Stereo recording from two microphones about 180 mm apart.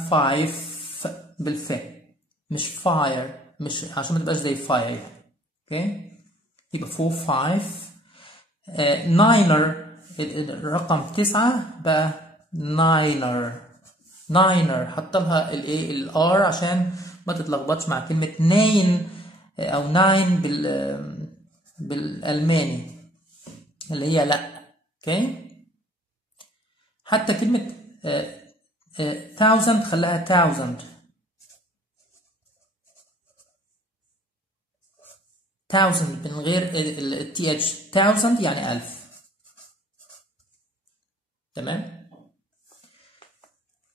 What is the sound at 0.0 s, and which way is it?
A man's voice, 30° left (ahead or behind).